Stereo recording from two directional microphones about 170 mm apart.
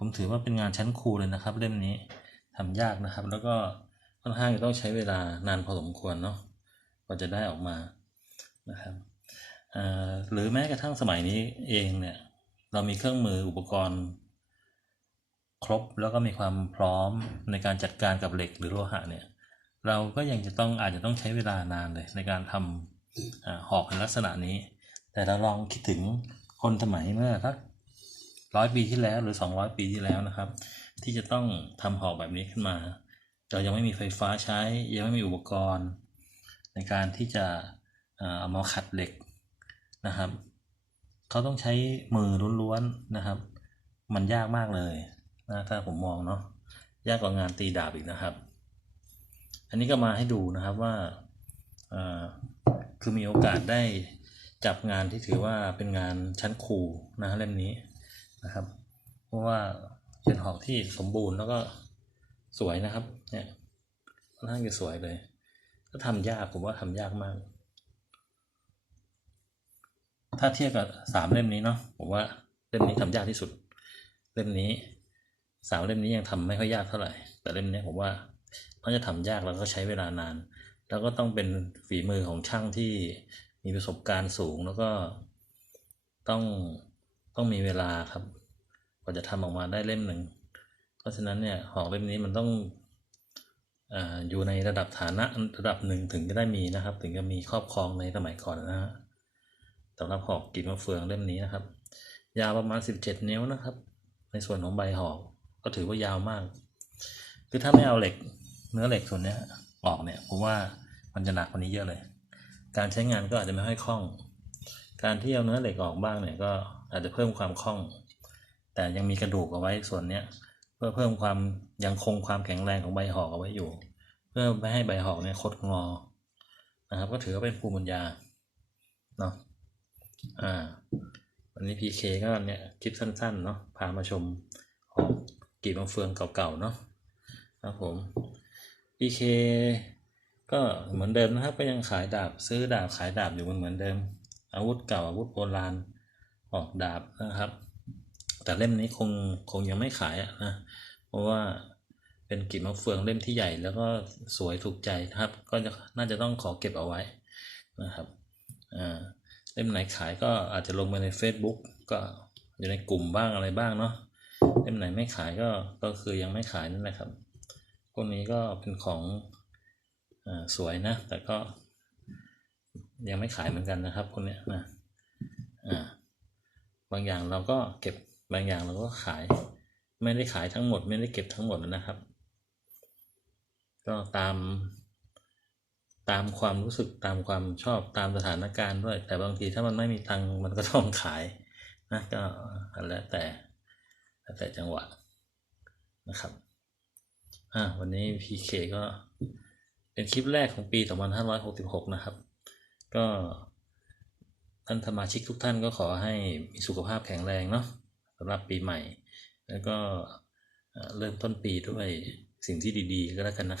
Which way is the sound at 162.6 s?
20° left (ahead or behind).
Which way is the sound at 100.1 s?
10° left (ahead or behind).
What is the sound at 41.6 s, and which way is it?
Speech, 15° left (ahead or behind).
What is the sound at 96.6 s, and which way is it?
Speech, 5° left (ahead or behind).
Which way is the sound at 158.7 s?
10° left (ahead or behind).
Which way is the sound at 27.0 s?
15° left (ahead or behind).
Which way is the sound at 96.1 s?
20° left (ahead or behind).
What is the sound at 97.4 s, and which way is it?
Speech, 10° left (ahead or behind).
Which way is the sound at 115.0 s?
20° left (ahead or behind).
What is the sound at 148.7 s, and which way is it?
Speech, 15° left (ahead or behind).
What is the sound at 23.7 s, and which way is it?
Speech, 10° left (ahead or behind).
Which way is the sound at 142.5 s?
10° left (ahead or behind).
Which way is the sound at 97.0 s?
20° left (ahead or behind).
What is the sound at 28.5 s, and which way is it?
Speech, 20° left (ahead or behind).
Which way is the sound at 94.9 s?
10° left (ahead or behind).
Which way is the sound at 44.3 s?
Centre (ahead or behind).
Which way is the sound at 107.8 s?
10° left (ahead or behind).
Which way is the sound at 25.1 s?
25° left (ahead or behind).